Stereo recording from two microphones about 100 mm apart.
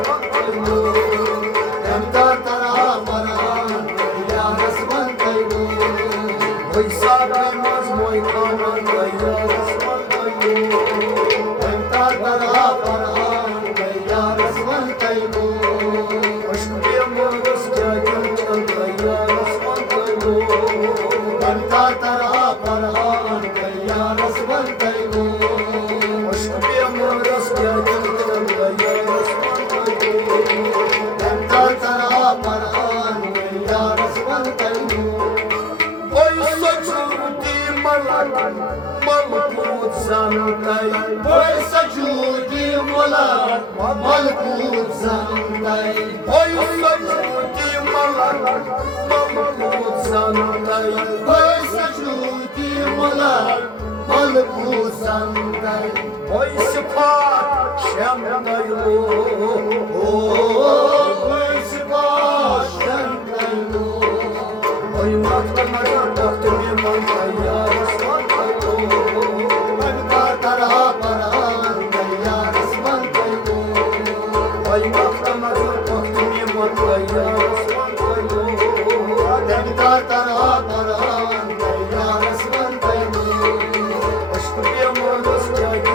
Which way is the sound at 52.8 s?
45° right (ahead or behind).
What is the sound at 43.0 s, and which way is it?
Music, 45° right (ahead or behind).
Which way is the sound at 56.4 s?
45° right (ahead or behind).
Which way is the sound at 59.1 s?
45° right (ahead or behind).